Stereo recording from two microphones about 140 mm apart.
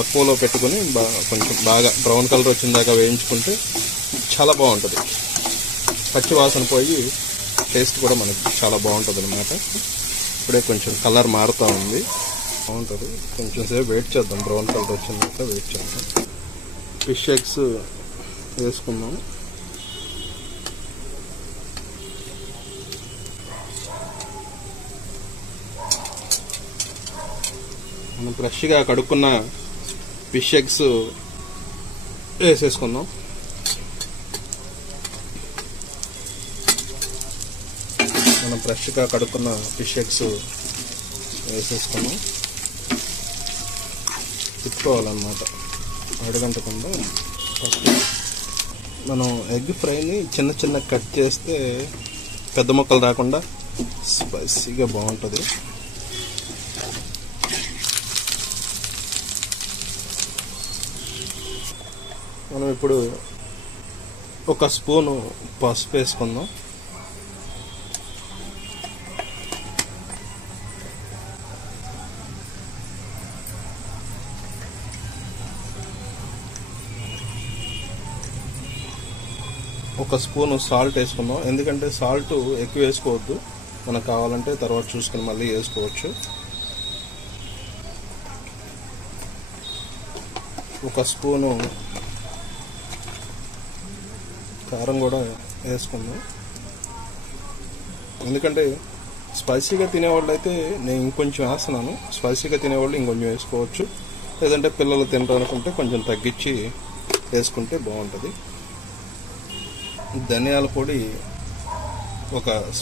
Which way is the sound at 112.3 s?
60° left (ahead or behind).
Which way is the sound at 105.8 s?
50° left (ahead or behind).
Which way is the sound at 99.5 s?
55° left (ahead or behind).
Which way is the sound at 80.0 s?
40° left (ahead or behind).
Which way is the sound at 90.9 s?
65° left (ahead or behind).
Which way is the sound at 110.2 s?
85° left.